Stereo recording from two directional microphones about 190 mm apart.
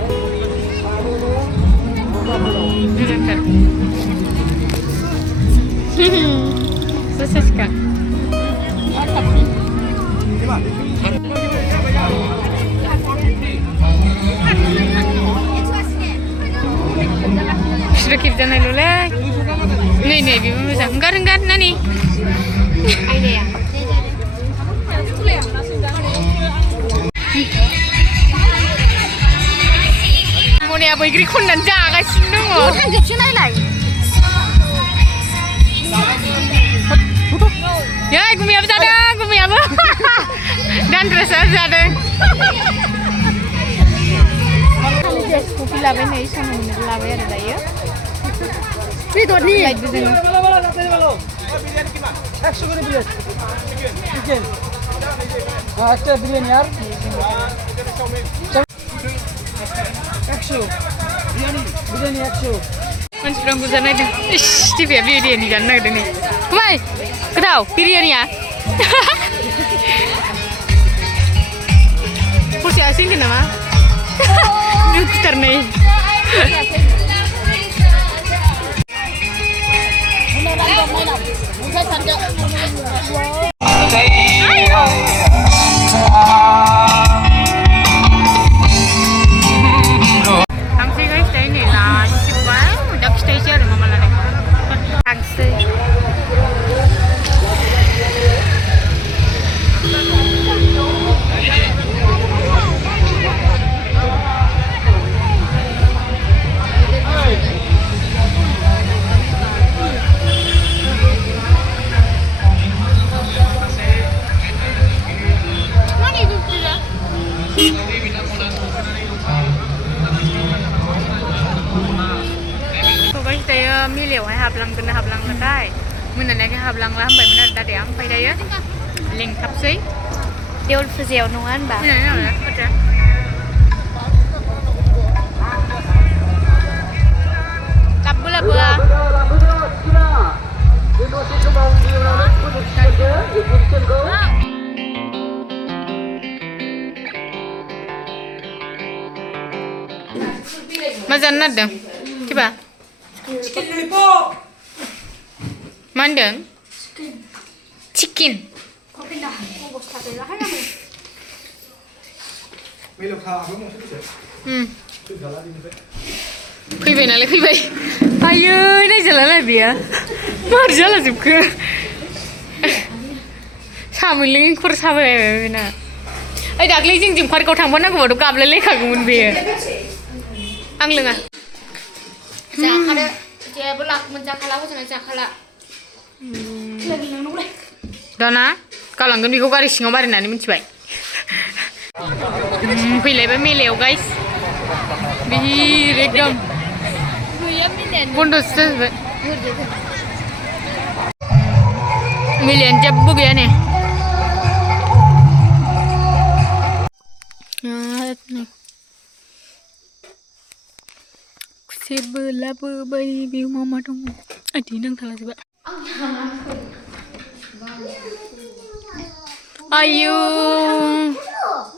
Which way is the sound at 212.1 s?
10° right (ahead or behind).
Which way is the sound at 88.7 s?
20° right (ahead or behind).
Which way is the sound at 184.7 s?
55° right (ahead or behind).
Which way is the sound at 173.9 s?
20° right (ahead or behind).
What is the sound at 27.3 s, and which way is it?
Music, 55° right (ahead or behind).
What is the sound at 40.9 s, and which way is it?
Speech, centre (ahead or behind).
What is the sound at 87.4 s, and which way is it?
Music, 10° right (ahead or behind).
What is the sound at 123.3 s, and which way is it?
Vehicle, 10° right (ahead or behind).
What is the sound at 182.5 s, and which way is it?
A woman's voice, 45° right (ahead or behind).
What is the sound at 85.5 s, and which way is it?
Music, 5° right (ahead or behind).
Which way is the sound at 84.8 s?
20° right (ahead or behind).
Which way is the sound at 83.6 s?
Centre (ahead or behind).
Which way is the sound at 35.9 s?
20° right (ahead or behind).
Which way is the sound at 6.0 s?
10° left (ahead or behind).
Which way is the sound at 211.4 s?
5° left (ahead or behind).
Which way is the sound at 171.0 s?
15° right (ahead or behind).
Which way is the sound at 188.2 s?
15° right (ahead or behind).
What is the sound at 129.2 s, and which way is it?
Speech, 5° left (ahead or behind).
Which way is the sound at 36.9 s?
5° right (ahead or behind).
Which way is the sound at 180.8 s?
5° left (ahead or behind).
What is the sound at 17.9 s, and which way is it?
Music, 15° right (ahead or behind).